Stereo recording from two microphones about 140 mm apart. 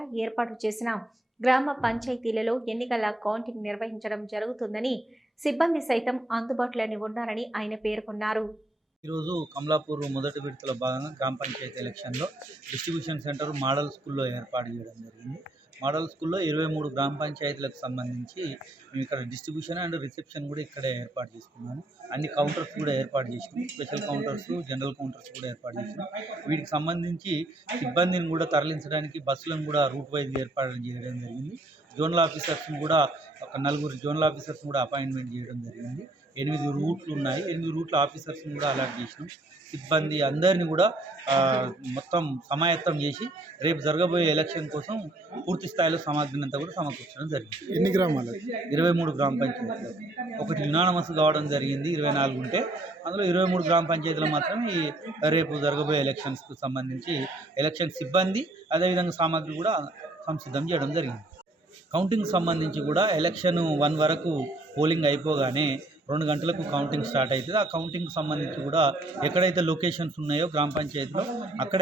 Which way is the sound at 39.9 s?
35° right (ahead or behind).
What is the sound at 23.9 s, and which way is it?
A man's voice, 25° right (ahead or behind).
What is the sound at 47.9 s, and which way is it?
A man's voice, 20° right (ahead or behind).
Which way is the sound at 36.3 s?
35° right (ahead or behind).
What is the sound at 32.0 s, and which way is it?
Speech, 30° right (ahead or behind).